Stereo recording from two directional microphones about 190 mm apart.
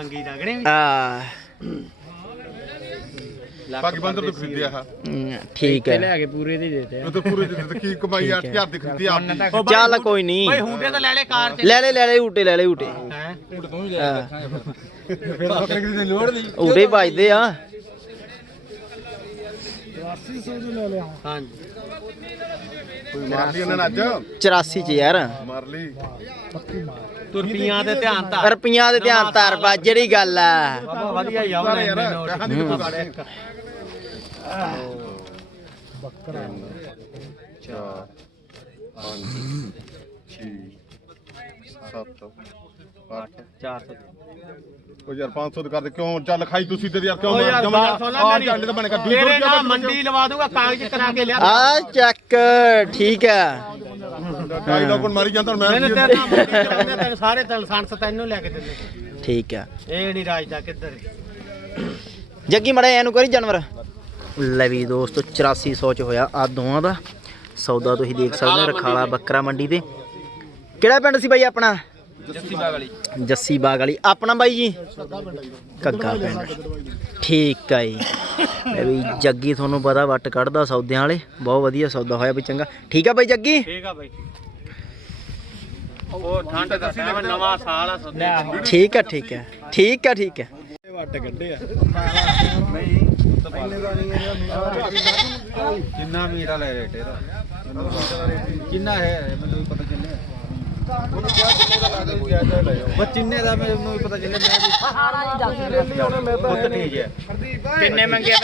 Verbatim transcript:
ਅੰਗੀ ਰਗੜੇ ਹਾਂ ਬਾਕੀ ਬੰਦਰ ਤੋਂ ਖਰੀਦਿਆ ਹਾਂ ਠੀਕ ਹੈ ਲੈ ਕੇ ਪੂਰੇ ਦੇ ਦਿੱਤੇ ਉਹ ਤਾਂ ਪੂਰੇ ਦੇ ਦਿੱਤੇ ਕੀ ਕਮਾਈ ਅੱਠ ਹਜ਼ਾਰ ਦੀ ਖਰੀਦੀ ਆਪ ਚੱਲ ਕੋਈ ਨਹੀਂ ਬਈ ਹੁੰਡੇ ਤਾਂ ਲੈ ਲੈ ਕਾਰ ਚ ਲੈ ਲੈ ਲੈ ਲੈ ਊਟੇ ਲੈ ਲੈ ਊਟੇ ਹੈ ਊਟ ਤੂੰ ਵੀ ਲੈ ਰੱਖਾਂਗੇ ਫਿਰ ਬੱਕਰੇ ਦੀ ਲੋੜ ਨਹੀਂ ਊਟੇ ਵੱਜਦੇ ਆ ਚੁਰਾਸੀ ਸੌ ਦੇ ਲੈ ਲਿਆ ਹਾਂ ਕੋਈ ਮਾਰ ਲਈ ਉਹਨਾਂ ਨੇ ਅੱਜ ਚੁਰਾਸੀ ਚ ਯਾਰ ਮਾਰ ਲਈ ਪੱਕੀ ਮਾਰ ਰੁਪਈਆਂ ਦੇ ਧਿਆਨ ਤਾਂ ਰੁਪਈਆਂ ਦੇ ਧਿਆਨ ਤਾਰ ਬਾ ਜਿਹੜੀ ਗੱਲ ਆ ਬਾਬਾ ਵਧੀਆ ਹੀ ਆਉਂਦਾ ਯਾਰ ਕਹਾਂ ਦੀ ਤੂੰ ਗਾੜੇ ਬੱਕਰਾ ਚਾਰ ਪੰਜ ਛੇ ਸੱਤ ਅੱਠ ਚਾਰ ਸੌ ਉਹ ਯਾਰ ਪੰਜ ਸੌ ਕਰ ਦੇ ਕਿਉਂ ਚੱਲ ਖਾਈ ਤੁਸੀਂ ਤੇ ਯਾਰ ਕਿਉਂ ਜਮਾ ਆ ਚੱਲ ਤਾਂ ਬਣੇਗਾ ਤੇਰੇ ਨਾਲ ਮੰਡੀ ਲਵਾ ਦੂੰਗਾ ਕਾਗਜ਼ ਕਰਾ ਕੇ ਲਿਆ ਆ ਚੱਕ ਠੀਕ ਆ ਕਾਈ ਲੋਕਨ ਮਾਰੀ ਜਾਂਦਾ ਮੈਂ ਤੇਰੇ ਨਾਲ ਮੰਡੀ ਲਵਾਉਂਦੇ ਤੈਨੂੰ ਸਾਰੇ ਲਾਇਸੈਂਸ ਤੈਨੂੰ ਲੈ ਕੇ ਦਿੰਦੇ ਠੀਕ ਆ ਇਹ ਨਹੀਂ ਰਾਜ ਦਾ ਕਿੱਧਰ ਜੱਗੀ ਮੜਾ ਇਹਨੂੰ ਕਰੀ ਜਾਨਵਰ ਲੈ ਵੀ ਦੋਸਤੋ ਚੁਰਾਸੀ ਸੌ ਚ ਹੋਇਆ ਆ ਦੋਵਾਂ ਦਾ ਸੌਦਾ ਤੁਸੀਂ ਦੇਖ ਸਕਦੇ ਹੋ ਰਖਾਲਾ ਬੱਕਰਾ ਮੰਡੀ ਤੇ ਕਿਹੜਾ ਪਿੰਡ ਸੀ ਬਾਈ ਆਪਣਾ ਜੱਸੀ ਬਾਗ ਵਾਲੀ ਜੱਸੀ ਬਾਗ ਵਾਲੀ ਆਪਣਾ ਬਾਈ ਜੀ ਕੱਗਾ ਪਿੰਡ ਠੀਕ ਆ ਜੀ ਇਹ ਵੀ ਜੱਗੀ ਤੁਹਾਨੂੰ ਪਤਾ ਵੱਟ ਕੱਢਦਾ ਸੌਦਿਆਂ ਵਾਲੇ ਬਹੁਤ ਵਧੀਆ ਸੌਦਾ ਹੋਇਆ ਵੀ ਚੰਗਾ ਠੀਕ ਆ ਬਾਈ ਜੱਗੀ ਠੀਕ ਆ ਬਾਈ ਉਹ ਠੰਡ ਦਾ ਟਾਈਮ ਨਵਾਂ ਸਾਲ ਆ ਸੌਦਾ ਠੀਕ ਆ ਠੀਕ ਆ ਠੀਕ ਆ ਠੀਕ ਆ ਵੱਟ ਕੱਢੇ ਆ ਨਹੀਂ ਕਿੰਨਾ ਮੀਟਾ ਲੈ ਰੇਟ ਇਹਦਾ ਕਿੰਨਾ ਹੈ ਮੈਨੂੰ ਪਤਾ ਚੱਲਿਆ ਉਹਨੂੰ ਕਿਹਾ ਕਿੰਨੇ ਦਾ ਲੱਗਦਾ ਕੋਈ ਜਾਇਦਾ ਲੈ ਜਾਓ ਬਸ ਕਿੰਨੇ ਦਾ ਮੈਨੂੰ ਵੀ ਪਤਾ ਚੱਲਿਆ ਮੈਂ ਵੀ ਦੱਸ ਰਿਹਾ ਸੀ ਉਹਨੇ ਮੈਂ ਤਾਂ ਕਿੰਨੇ ਮੰਗੇ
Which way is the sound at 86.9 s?
10° left (ahead or behind).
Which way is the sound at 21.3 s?
5° right (ahead or behind).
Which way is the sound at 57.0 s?
10° right (ahead or behind).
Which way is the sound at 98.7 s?
20° left (ahead or behind).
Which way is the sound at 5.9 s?
60° left (ahead or behind).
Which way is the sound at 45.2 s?
5° left (ahead or behind).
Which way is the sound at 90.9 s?
60° left (ahead or behind).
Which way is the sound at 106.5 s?
10° left (ahead or behind).